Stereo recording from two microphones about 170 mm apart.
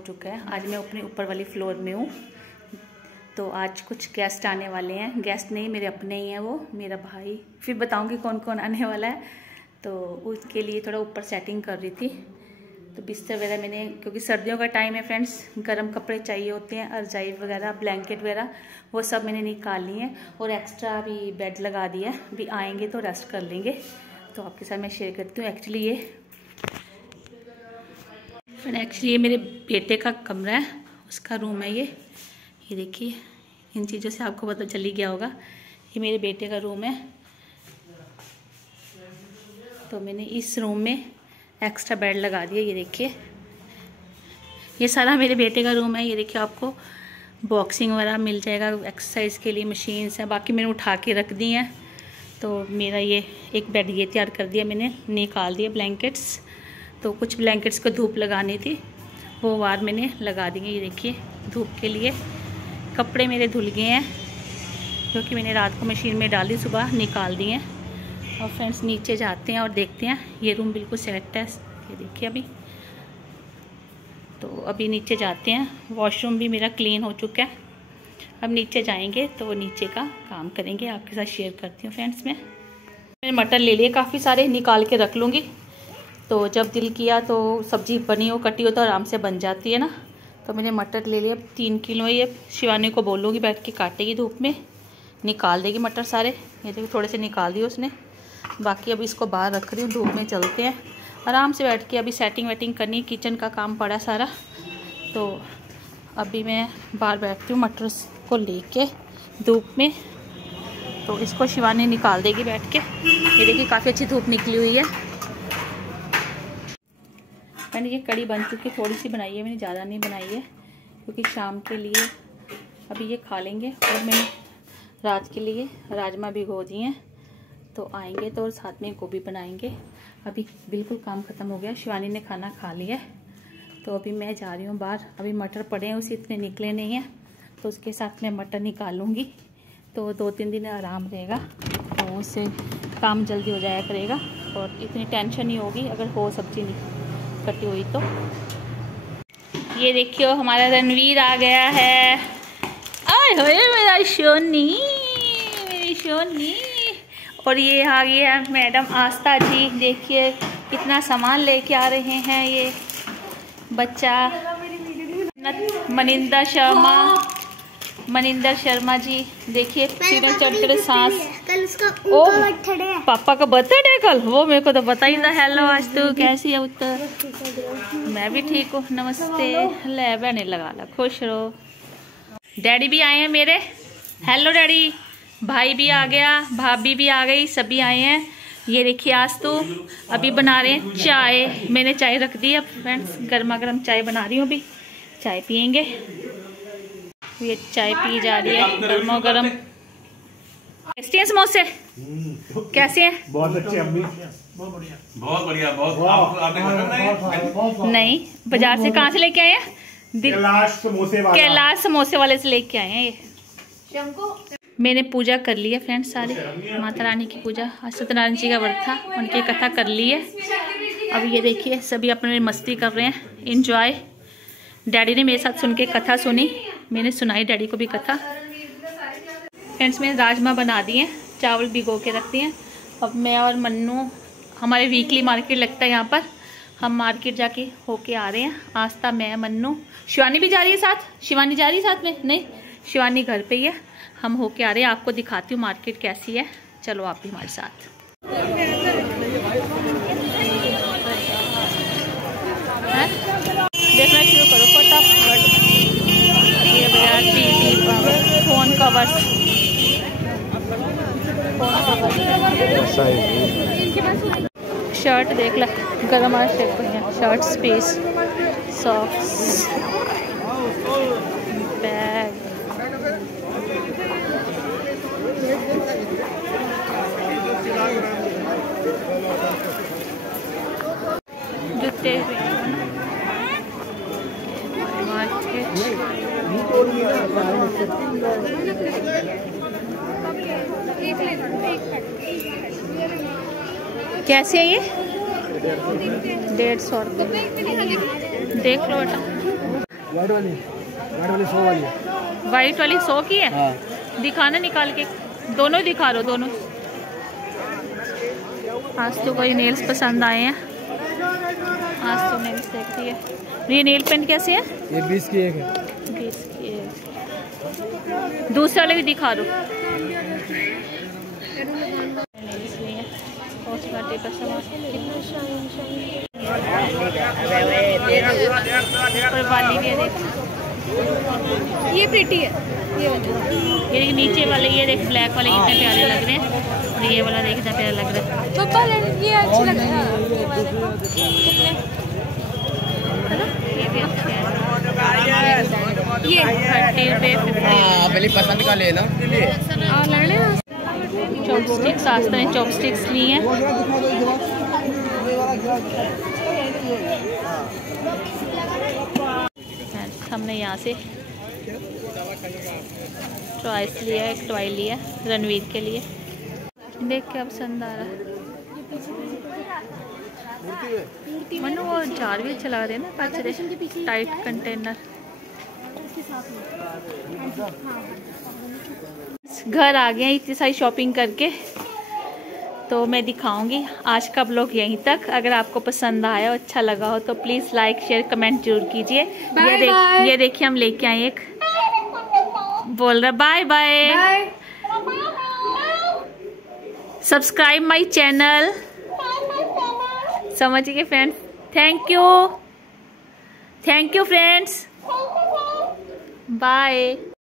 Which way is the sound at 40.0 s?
25° right (ahead or behind).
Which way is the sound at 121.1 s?
15° left (ahead or behind).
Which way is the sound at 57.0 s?
10° right (ahead or behind).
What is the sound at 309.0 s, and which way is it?
A woman's voice, 20° right (ahead or behind).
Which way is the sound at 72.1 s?
15° right (ahead or behind).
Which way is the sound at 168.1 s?
15° right (ahead or behind).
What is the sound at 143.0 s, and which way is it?
A woman's voice, 15° left (ahead or behind).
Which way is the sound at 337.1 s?
5° left (ahead or behind).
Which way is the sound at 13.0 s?
20° right (ahead or behind).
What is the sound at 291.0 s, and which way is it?
Chatter, 50° right (ahead or behind).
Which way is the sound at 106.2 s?
10° right (ahead or behind).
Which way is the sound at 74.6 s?
5° right (ahead or behind).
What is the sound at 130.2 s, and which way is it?
A woman's voice, 15° left (ahead or behind).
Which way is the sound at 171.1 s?
65° right (ahead or behind).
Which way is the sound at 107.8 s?
25° right (ahead or behind).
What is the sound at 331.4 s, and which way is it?
Speech, 45° right (ahead or behind).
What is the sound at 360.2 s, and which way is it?
Speech, 5° right (ahead or behind).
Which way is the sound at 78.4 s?
5° right (ahead or behind).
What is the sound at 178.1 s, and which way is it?
Speech, 10° right (ahead or behind).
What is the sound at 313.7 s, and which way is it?
A woman's voice, 10° right (ahead or behind).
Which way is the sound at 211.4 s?
10° right (ahead or behind).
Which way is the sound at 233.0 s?
25° right (ahead or behind).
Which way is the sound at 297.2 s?
50° right (ahead or behind).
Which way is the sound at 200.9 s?
5° right (ahead or behind).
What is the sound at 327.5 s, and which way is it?
A man's voice, 55° right (ahead or behind).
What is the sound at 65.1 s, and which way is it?
A woman's voice, 10° right (ahead or behind).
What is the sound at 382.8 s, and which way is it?
Speech, 5° right (ahead or behind).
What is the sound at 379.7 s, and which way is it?
Speech, 5° right (ahead or behind).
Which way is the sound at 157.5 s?
10° right (ahead or behind).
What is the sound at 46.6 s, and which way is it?
Speech, 10° right (ahead or behind).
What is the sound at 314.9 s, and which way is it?
A man's voice, 60° right (ahead or behind).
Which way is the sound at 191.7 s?
5° right (ahead or behind).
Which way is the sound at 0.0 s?
10° right (ahead or behind).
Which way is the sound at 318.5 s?
10° right (ahead or behind).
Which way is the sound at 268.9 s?
10° right (ahead or behind).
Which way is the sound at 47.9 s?
5° right (ahead or behind).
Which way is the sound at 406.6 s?
5° right (ahead or behind).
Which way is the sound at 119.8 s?
5° left (ahead or behind).